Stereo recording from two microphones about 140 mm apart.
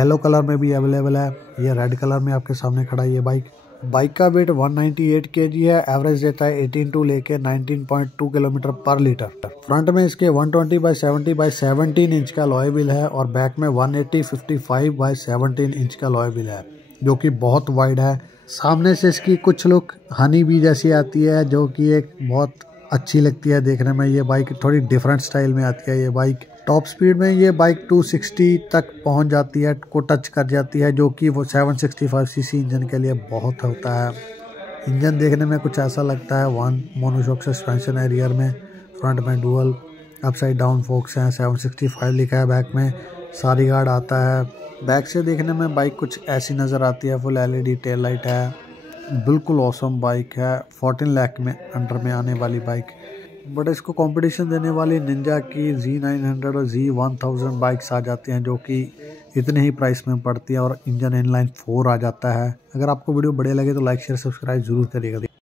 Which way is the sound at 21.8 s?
30° left (ahead or behind).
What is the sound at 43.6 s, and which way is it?
Speech, 20° left (ahead or behind).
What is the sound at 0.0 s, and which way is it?
Speech, 25° left (ahead or behind).